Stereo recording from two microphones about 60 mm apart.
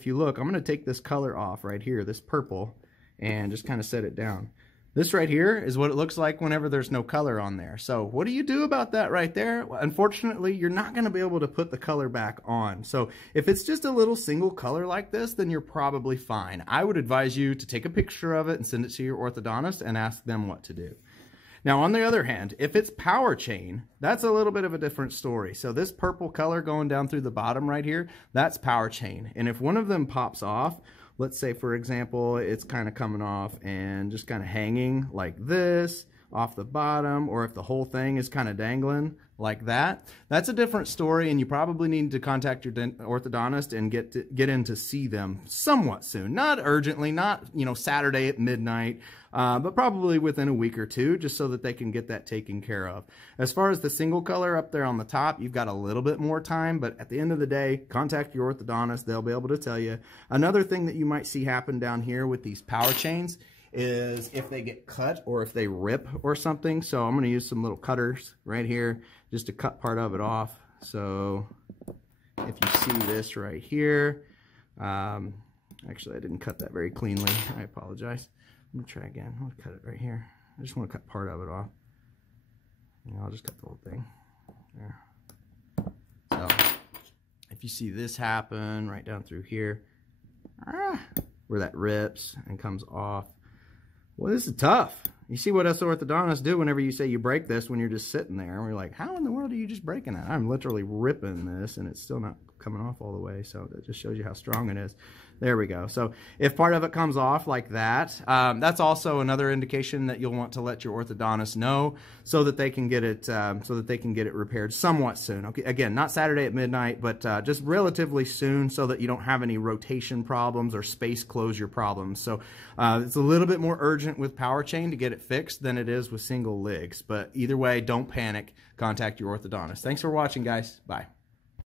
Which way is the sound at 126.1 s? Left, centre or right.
Right.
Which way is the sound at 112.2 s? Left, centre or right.
Right.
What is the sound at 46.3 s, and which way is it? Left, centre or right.
Speech, centre.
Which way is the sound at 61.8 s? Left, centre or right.
Right.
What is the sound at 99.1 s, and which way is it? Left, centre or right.
Speech, centre.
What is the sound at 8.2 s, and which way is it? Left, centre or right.
Speech, centre.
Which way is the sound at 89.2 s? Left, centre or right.
Right.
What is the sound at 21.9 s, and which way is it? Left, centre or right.
Speech, right.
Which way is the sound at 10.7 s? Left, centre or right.
Right.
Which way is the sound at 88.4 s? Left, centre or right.
Centre.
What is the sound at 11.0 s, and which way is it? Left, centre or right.
Speech, right.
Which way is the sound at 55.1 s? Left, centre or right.
Centre.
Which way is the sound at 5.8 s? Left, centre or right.
Centre.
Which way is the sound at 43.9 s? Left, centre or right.
Right.